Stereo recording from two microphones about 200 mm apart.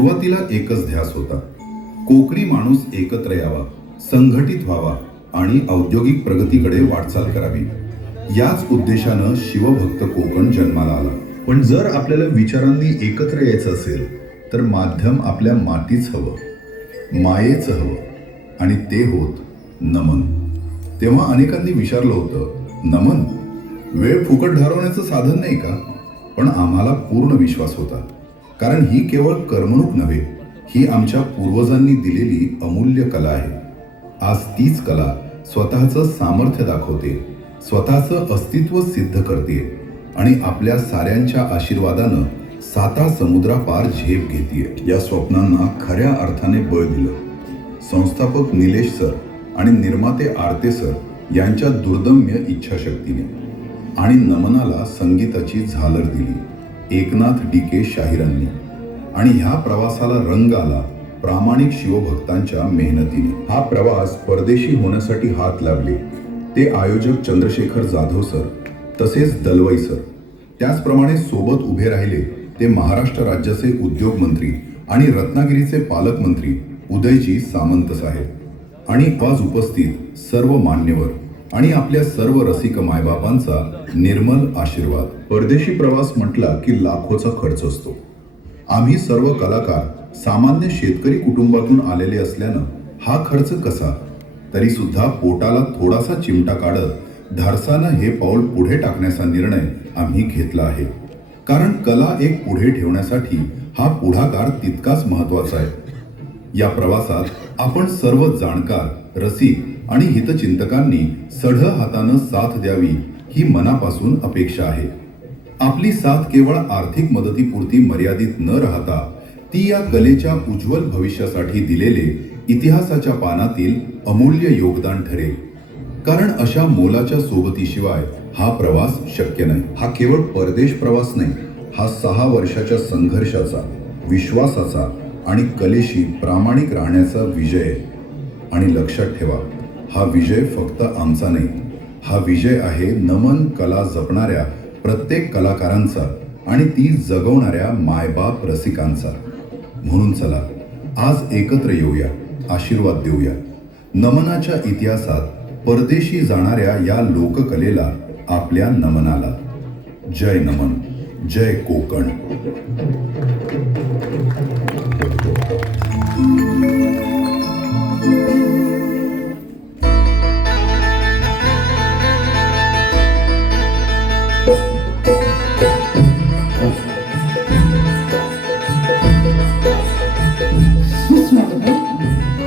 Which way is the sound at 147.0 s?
50° left (ahead or behind).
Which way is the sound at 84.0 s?
50° left (ahead or behind).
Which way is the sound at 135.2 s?
50° left (ahead or behind).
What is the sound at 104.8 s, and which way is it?
A man's voice, 50° left (ahead or behind).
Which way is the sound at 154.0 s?
50° left (ahead or behind).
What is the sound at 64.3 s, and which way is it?
A man's voice, 50° left (ahead or behind).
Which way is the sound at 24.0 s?
50° left (ahead or behind).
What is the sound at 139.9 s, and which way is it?
A man's voice, 50° left (ahead or behind).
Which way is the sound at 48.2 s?
50° left (ahead or behind).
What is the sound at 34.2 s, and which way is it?
Speech, 50° left (ahead or behind).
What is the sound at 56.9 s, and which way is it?
A man's voice, 50° left (ahead or behind).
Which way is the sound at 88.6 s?
50° left (ahead or behind).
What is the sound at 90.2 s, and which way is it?
Speech, 50° left (ahead or behind).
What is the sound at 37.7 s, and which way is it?
Speech, 50° left (ahead or behind).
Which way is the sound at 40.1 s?
50° left (ahead or behind).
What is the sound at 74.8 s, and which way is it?
Speech, 50° left (ahead or behind).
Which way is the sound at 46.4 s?
50° left (ahead or behind).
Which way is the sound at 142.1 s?
50° left (ahead or behind).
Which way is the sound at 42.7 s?
50° left (ahead or behind).